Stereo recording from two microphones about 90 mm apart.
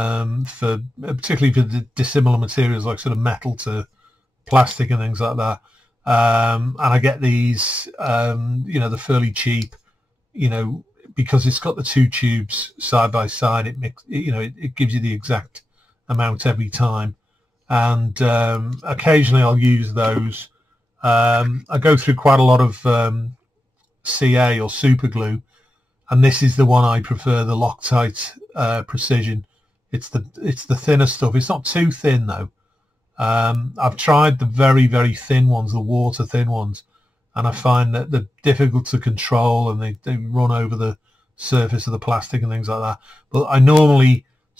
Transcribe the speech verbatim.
um, for particularly for the dissimilar materials like sort of metal to plastic and things like that. Um, and I get these, um, you know, they're fairly cheap, you know, because it's got the two tubes side by side. It mix, you know, it, it gives you the exact amount every time. And um, occasionally I'll use those. Um, I go through quite a lot of um, C A or super glue, and this is the one I prefer, the Loctite uh, Precision. It's the it's the thinner stuff. It's not too thin though. Um, I've tried the very, very thin ones, the water thin ones, and I find that they're difficult to control and they, they run over the surface of the plastic and things like that. But I normally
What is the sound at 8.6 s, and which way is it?
Speech, 15° right (ahead or behind).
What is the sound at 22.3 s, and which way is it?
Speech, 5° right (ahead or behind).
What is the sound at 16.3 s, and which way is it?
Speech, 15° right (ahead or behind).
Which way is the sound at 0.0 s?
10° right (ahead or behind).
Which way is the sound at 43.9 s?
15° right (ahead or behind).